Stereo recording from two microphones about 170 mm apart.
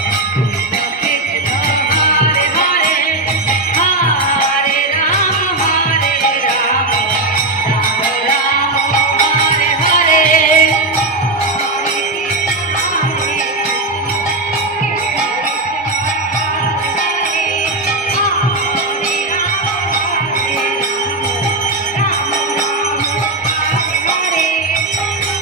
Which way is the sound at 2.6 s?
55° left (ahead or behind).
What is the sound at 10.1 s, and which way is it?
Music, 50° left (ahead or behind).